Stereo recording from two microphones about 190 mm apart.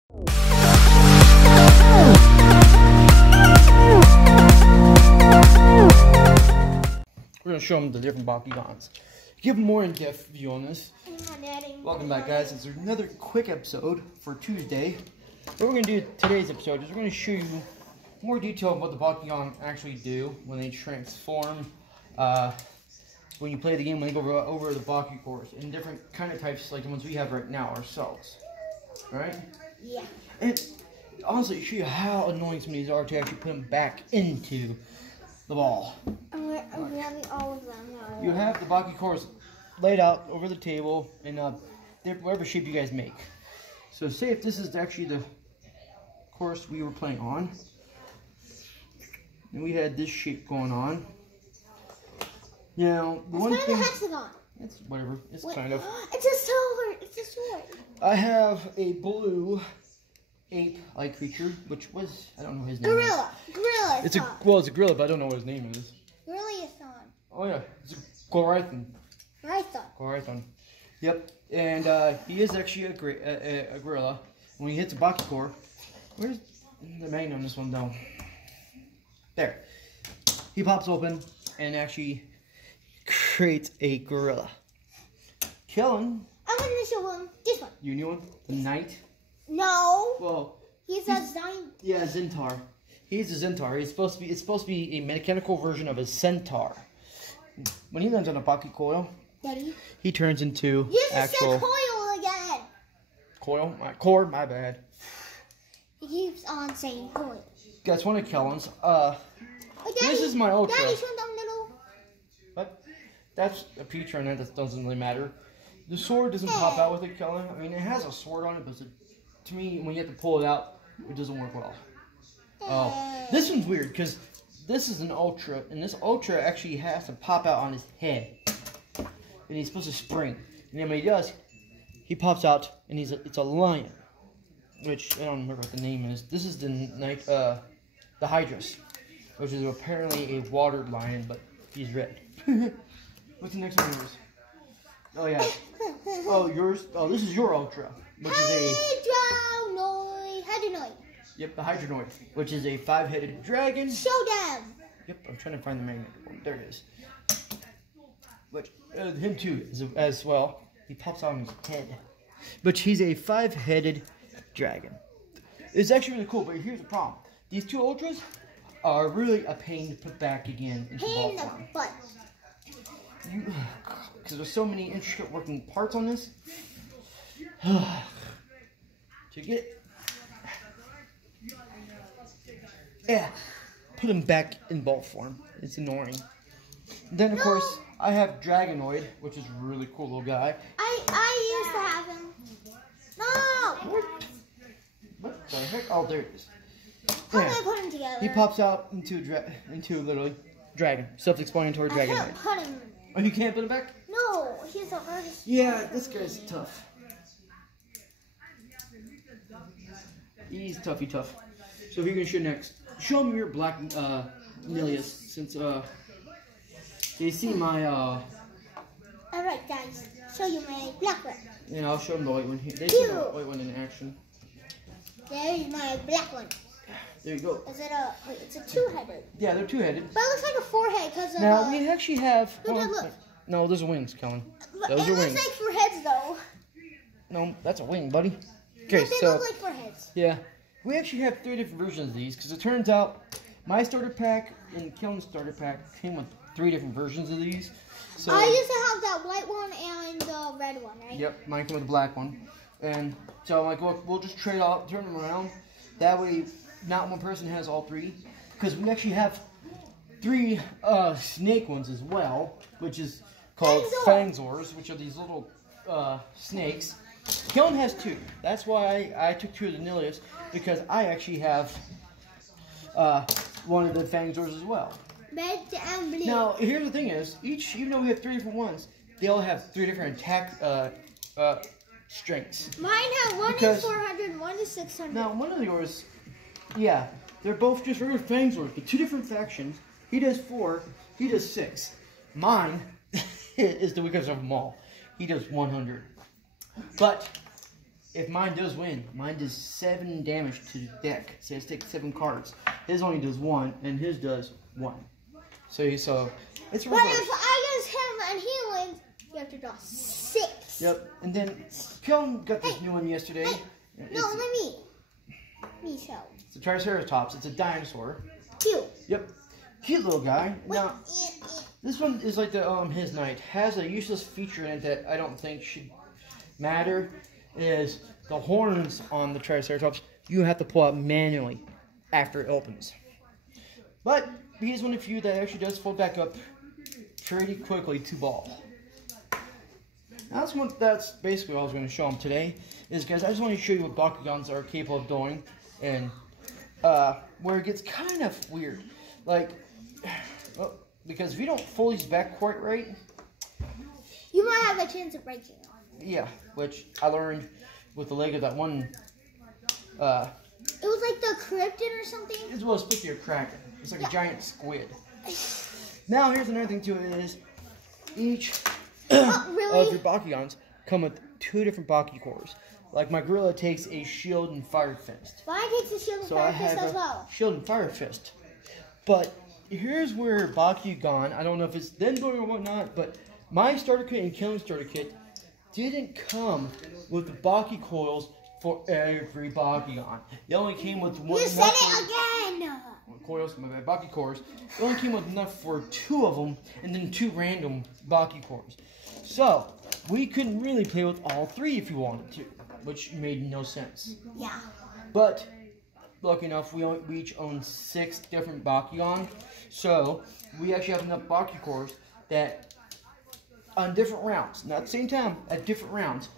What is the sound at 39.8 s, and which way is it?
Speech, 40° right (ahead or behind).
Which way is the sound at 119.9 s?
25° right (ahead or behind).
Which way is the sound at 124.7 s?
30° right (ahead or behind).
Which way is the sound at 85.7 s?
30° right (ahead or behind).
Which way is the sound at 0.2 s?
Centre (ahead or behind).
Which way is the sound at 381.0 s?
45° right (ahead or behind).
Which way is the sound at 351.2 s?
30° right (ahead or behind).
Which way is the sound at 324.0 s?
30° right (ahead or behind).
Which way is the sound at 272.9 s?
25° right (ahead or behind).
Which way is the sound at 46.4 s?
15° right (ahead or behind).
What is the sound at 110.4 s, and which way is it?
Speech, 35° right (ahead or behind).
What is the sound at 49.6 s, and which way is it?
Speech, 15° right (ahead or behind).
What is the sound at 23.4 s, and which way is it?
Speech, 35° right (ahead or behind).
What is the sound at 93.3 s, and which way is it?
Speech, 25° right (ahead or behind).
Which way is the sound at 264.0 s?
35° right (ahead or behind).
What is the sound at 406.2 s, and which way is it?
Speech, 35° right (ahead or behind).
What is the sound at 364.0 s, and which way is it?
Speech, 30° right (ahead or behind).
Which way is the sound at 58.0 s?
45° right (ahead or behind).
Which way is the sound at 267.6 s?
35° right (ahead or behind).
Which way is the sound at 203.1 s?
25° right (ahead or behind).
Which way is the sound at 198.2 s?
25° right (ahead or behind).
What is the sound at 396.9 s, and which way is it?
Speech, 25° right (ahead or behind).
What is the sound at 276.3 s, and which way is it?
Speech, 30° right (ahead or behind).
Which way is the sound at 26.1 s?
25° right (ahead or behind).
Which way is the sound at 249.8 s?
15° right (ahead or behind).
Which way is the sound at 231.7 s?
30° right (ahead or behind).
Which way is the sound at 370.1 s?
55° right (ahead or behind).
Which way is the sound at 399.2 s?
35° right (ahead or behind).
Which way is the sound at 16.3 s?
40° right (ahead or behind).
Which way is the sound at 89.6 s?
10° left (ahead or behind).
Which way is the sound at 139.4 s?
35° right (ahead or behind).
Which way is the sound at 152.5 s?
30° right (ahead or behind).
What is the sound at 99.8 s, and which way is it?
Speech, 45° right (ahead or behind).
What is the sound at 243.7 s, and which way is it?
Speech, 20° right (ahead or behind).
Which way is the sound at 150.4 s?
Centre (ahead or behind).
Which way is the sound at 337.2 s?
40° right (ahead or behind).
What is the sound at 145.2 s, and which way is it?
Speech, 10° right (ahead or behind).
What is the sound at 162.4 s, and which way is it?
Speech, 50° right (ahead or behind).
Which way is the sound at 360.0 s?
35° right (ahead or behind).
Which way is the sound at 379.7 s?
30° right (ahead or behind).